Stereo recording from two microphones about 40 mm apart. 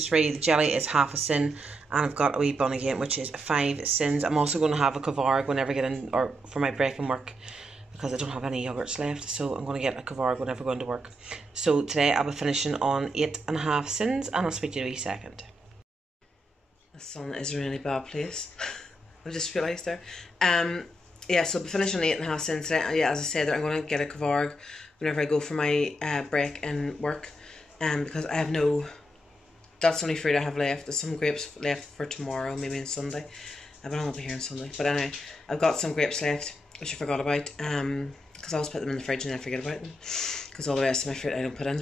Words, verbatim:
three. The jelly is half a sin, and I've got a wee bun again, which is five sins. I'm also going to have a Kvarg whenever I get in, or for my break in work, because I don't have any yogurts left, so I'm going to get a Kvarg whenever going to work. So today I'll be finishing on eight and a half sins, and I'll speak to you in a wee second. The sun is a really bad place. I've just realised there. Um, yeah, so I'll be finishing on eight and a half sins today. And yeah, as I said, I'm going to get a Kvarg whenever I go for my uh, break in work, um, because I have no, that's the only fruit I have left. There's some grapes left for tomorrow, maybe on Sunday. I don't know if I'll be here on Sunday, but anyway, I've got some grapes left, which I forgot about, um, because I always put them in the fridge and I forget about them, because all the rest of my fruit I don't put in.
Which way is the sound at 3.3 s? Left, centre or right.
Right.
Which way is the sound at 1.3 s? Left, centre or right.
Right.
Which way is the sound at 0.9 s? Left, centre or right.
Centre.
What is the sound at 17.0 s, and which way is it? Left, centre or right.
Speech, centre.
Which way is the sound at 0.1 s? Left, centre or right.
Right.